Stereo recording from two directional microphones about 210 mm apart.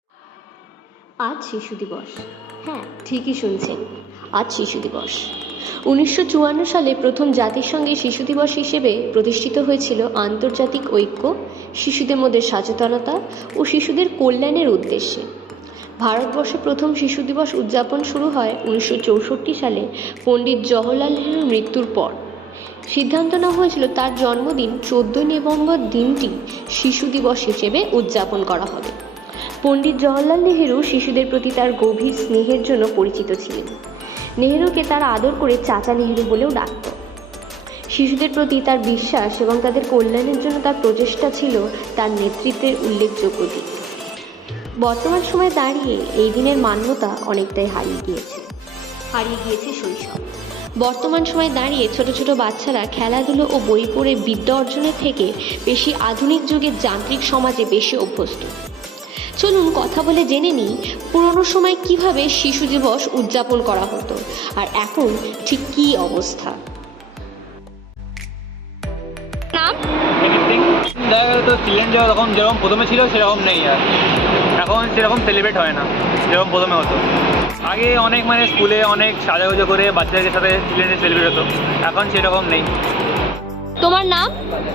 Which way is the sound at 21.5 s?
10° right (ahead or behind).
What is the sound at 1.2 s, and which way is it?
A woman's voice, 15° right (ahead or behind).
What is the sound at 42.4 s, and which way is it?
Speech, 15° right (ahead or behind).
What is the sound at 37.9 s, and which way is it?
A woman's voice, 15° right (ahead or behind).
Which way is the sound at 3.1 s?
10° right (ahead or behind).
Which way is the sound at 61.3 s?
30° right (ahead or behind).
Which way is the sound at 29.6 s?
15° right (ahead or behind).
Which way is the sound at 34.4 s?
15° right (ahead or behind).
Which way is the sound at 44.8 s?
15° right (ahead or behind).